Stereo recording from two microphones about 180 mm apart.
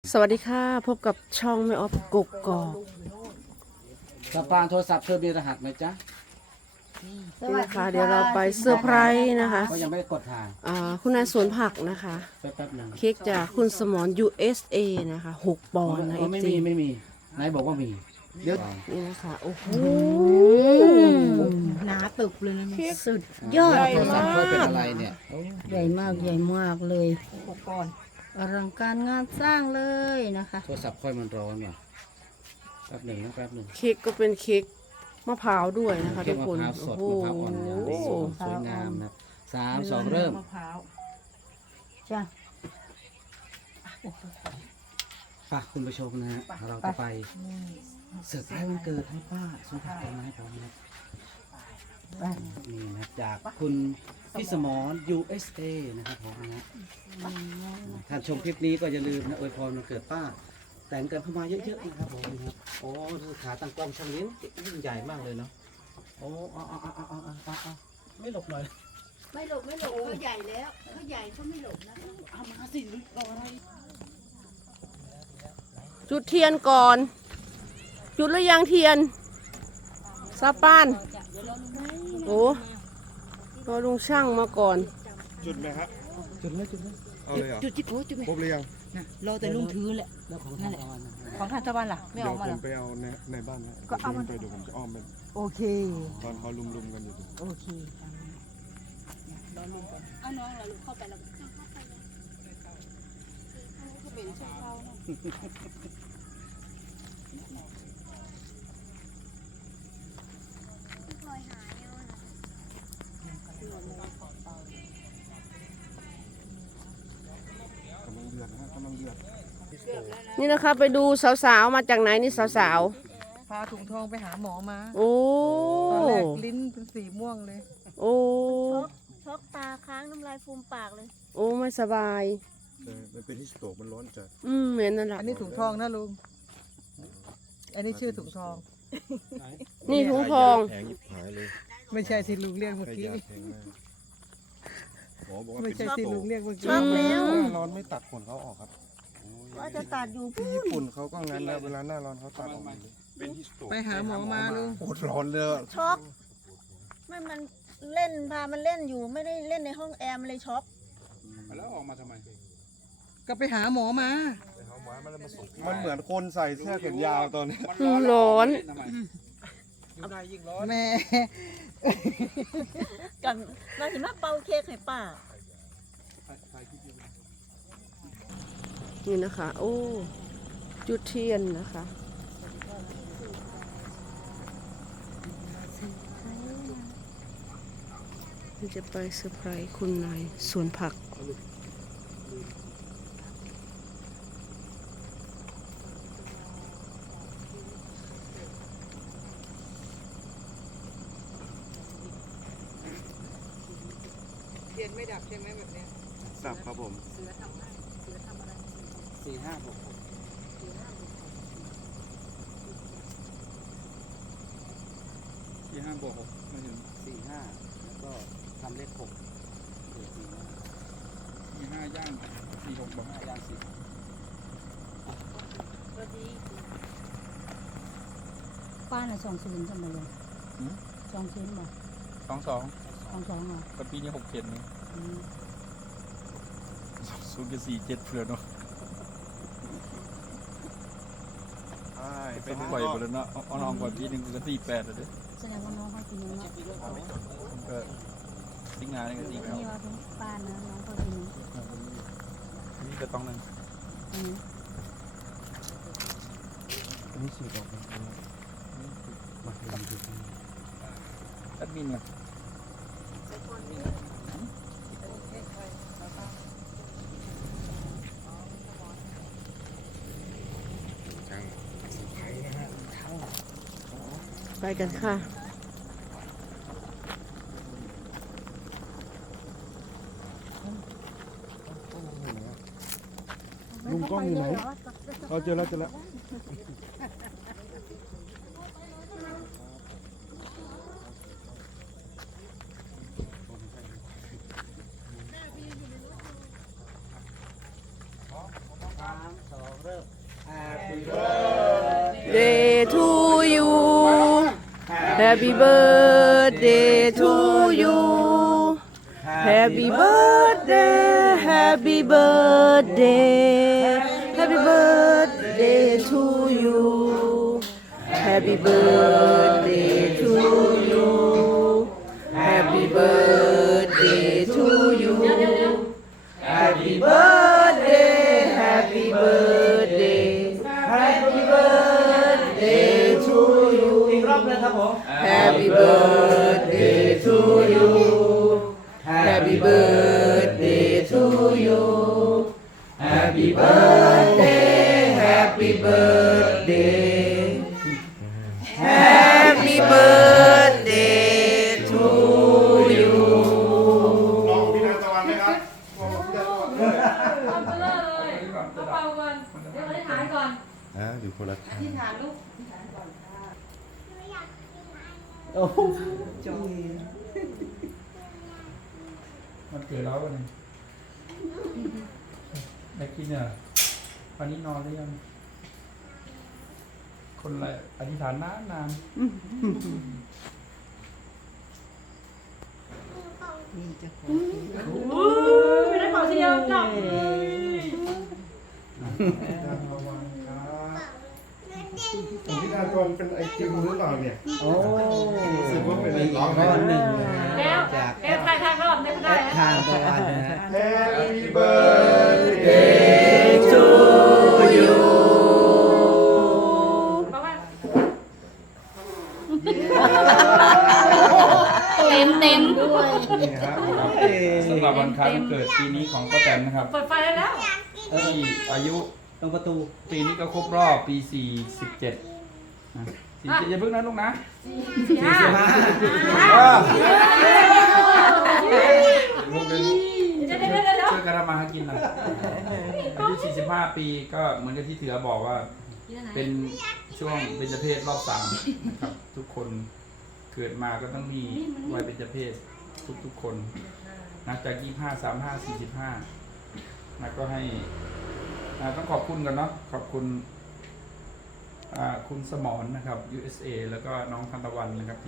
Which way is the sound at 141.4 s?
60° left (ahead or behind).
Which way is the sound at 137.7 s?
25° left (ahead or behind).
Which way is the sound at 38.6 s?
80° right.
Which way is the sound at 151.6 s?
15° right (ahead or behind).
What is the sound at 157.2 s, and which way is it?
Speech, 10° right (ahead or behind).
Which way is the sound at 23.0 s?
65° left (ahead or behind).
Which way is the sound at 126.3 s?
10° left (ahead or behind).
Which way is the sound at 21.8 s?
25° left (ahead or behind).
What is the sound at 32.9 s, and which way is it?
Speech, 75° right (ahead or behind).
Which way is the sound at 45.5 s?
75° right (ahead or behind).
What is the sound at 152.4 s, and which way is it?
Speech, 40° right (ahead or behind).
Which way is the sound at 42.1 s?
15° left (ahead or behind).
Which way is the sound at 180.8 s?
5° left (ahead or behind).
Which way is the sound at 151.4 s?
45° right (ahead or behind).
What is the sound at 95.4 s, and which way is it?
Speech, 15° right (ahead or behind).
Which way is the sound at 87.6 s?
45° right (ahead or behind).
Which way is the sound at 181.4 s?
25° left (ahead or behind).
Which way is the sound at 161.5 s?
60° right (ahead or behind).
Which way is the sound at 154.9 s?
25° right (ahead or behind).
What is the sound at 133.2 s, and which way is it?
Cricket, 20° right (ahead or behind).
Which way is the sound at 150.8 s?
20° right (ahead or behind).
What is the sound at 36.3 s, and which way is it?
Speech, 75° right (ahead or behind).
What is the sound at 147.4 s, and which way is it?
Speech, 30° right (ahead or behind).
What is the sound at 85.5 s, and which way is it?
Speech, 45° left (ahead or behind).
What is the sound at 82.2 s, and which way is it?
Speech, 15° right (ahead or behind).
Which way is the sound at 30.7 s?
60° right (ahead or behind).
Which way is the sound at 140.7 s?
40° right (ahead or behind).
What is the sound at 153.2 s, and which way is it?
Speech, 5° right (ahead or behind).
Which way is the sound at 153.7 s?
65° left (ahead or behind).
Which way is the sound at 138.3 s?
10° left (ahead or behind).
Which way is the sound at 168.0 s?
Centre (ahead or behind).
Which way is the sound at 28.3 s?
55° left (ahead or behind).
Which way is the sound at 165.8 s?
15° right (ahead or behind).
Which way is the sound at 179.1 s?
Centre (ahead or behind).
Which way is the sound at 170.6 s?
60° left (ahead or behind).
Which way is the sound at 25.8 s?
60° left (ahead or behind).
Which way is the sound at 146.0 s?
60° left (ahead or behind).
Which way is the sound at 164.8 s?
20° left (ahead or behind).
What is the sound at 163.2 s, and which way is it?
Speech, 65° left (ahead or behind).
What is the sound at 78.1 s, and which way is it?
Speech, 10° right (ahead or behind).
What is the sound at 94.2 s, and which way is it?
Speech, 40° left (ahead or behind).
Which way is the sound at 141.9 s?
70° left (ahead or behind).